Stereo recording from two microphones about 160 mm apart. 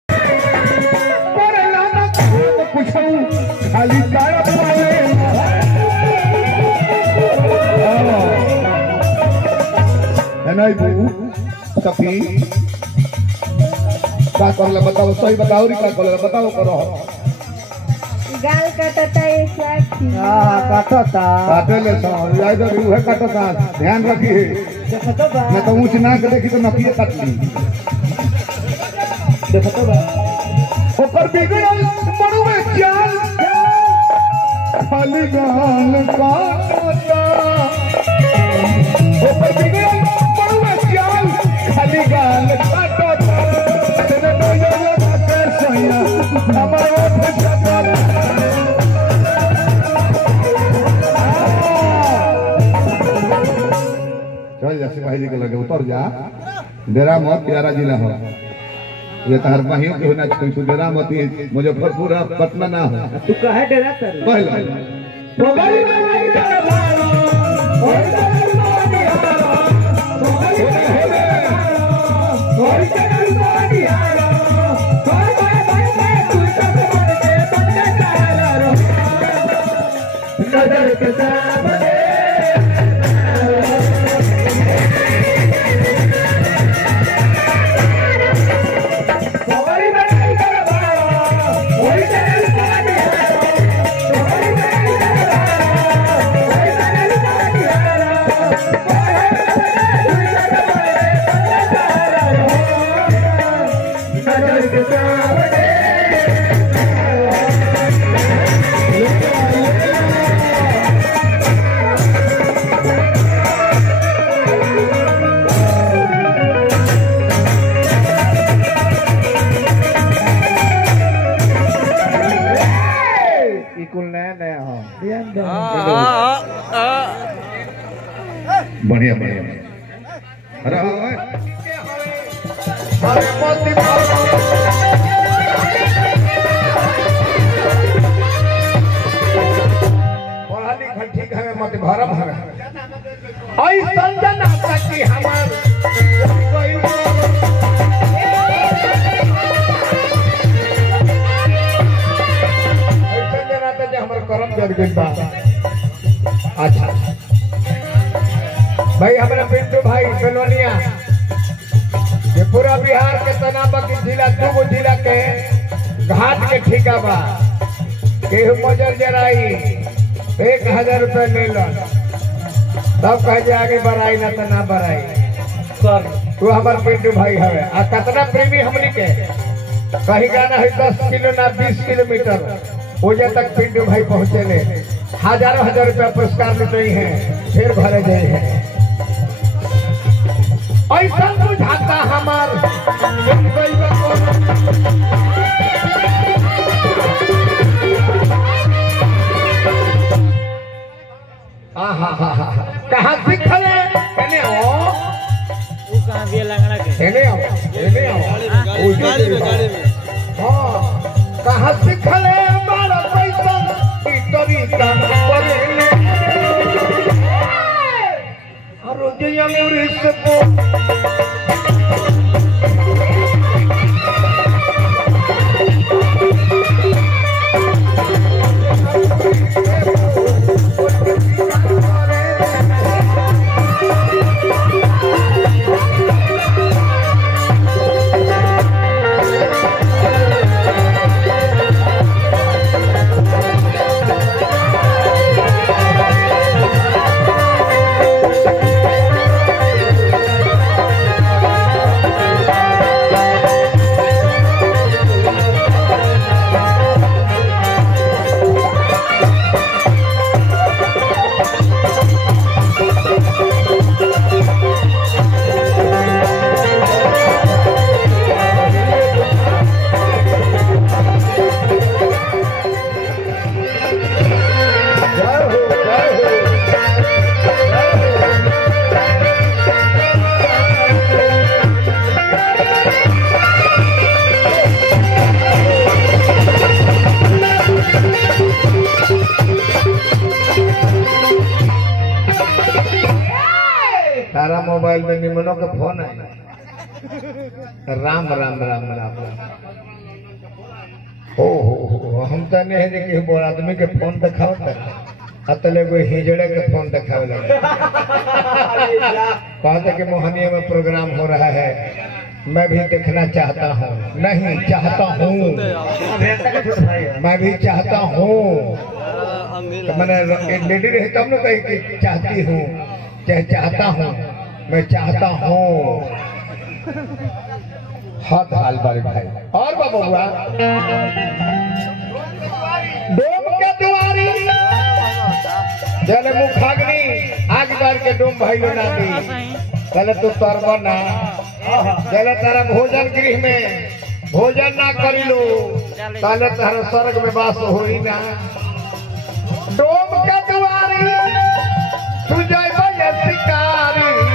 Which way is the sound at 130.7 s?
70° right (ahead or behind).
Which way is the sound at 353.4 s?
25° left (ahead or behind).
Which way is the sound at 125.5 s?
5° right (ahead or behind).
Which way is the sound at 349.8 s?
30° left (ahead or behind).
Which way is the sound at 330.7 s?
45° left (ahead or behind).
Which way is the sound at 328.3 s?
55° left (ahead or behind).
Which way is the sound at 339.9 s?
45° left (ahead or behind).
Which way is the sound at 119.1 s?
60° right (ahead or behind).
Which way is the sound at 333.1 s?
50° left (ahead or behind).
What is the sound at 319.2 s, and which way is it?
A man's voice, 35° left (ahead or behind).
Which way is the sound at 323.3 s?
60° left (ahead or behind).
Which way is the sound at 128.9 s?
75° right (ahead or behind).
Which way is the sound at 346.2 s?
30° left (ahead or behind).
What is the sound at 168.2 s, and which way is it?
Music, 40° right (ahead or behind).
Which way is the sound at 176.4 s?
40° right (ahead or behind).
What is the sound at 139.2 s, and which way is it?
Music, 35° right (ahead or behind).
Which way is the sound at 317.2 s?
50° left (ahead or behind).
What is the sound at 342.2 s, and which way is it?
A man's voice, 45° left (ahead or behind).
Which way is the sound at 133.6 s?
20° right (ahead or behind).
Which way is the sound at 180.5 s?
40° right (ahead or behind).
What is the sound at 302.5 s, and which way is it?
A man's voice, 60° left (ahead or behind).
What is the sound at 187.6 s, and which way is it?
Music, 40° right (ahead or behind).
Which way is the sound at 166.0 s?
40° right (ahead or behind).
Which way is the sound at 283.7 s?
35° left (ahead or behind).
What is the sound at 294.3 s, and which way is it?
A man's voice, 35° left (ahead or behind).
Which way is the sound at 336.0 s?
45° left (ahead or behind).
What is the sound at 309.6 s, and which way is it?
A man's voice, 50° left (ahead or behind).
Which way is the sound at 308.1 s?
50° left (ahead or behind).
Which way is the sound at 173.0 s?
40° right (ahead or behind).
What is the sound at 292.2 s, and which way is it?
Music, 35° left (ahead or behind).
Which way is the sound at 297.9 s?
35° left (ahead or behind).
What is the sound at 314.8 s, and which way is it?
A man's voice, 30° left (ahead or behind).